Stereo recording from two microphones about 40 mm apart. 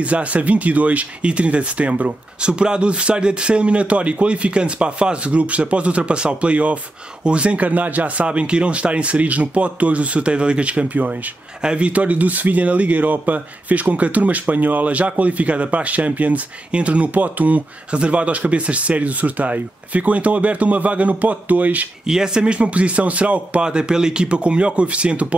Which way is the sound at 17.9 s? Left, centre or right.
Right.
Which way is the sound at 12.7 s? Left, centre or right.
Right.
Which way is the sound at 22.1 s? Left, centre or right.
Centre.